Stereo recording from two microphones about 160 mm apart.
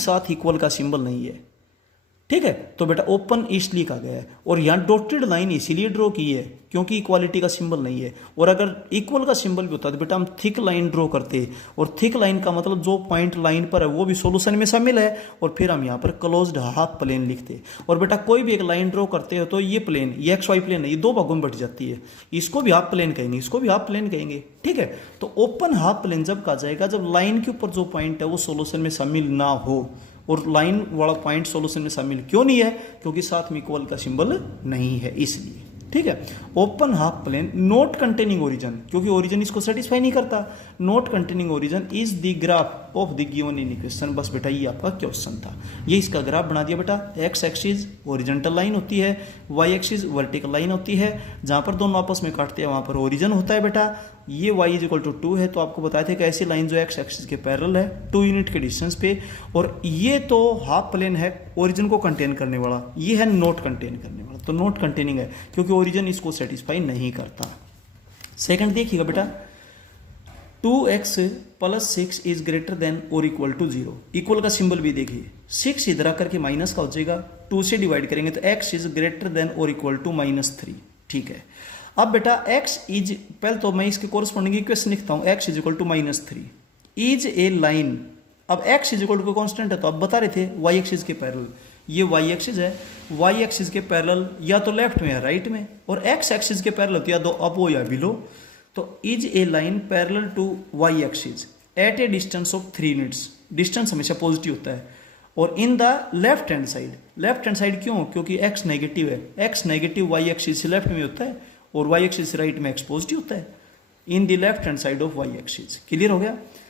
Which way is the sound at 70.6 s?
55° left (ahead or behind).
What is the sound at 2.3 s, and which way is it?
Speech, 45° left (ahead or behind).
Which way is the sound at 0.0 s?
50° left (ahead or behind).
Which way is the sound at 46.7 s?
50° left (ahead or behind).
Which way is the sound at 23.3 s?
40° left (ahead or behind).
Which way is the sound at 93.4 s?
55° left (ahead or behind).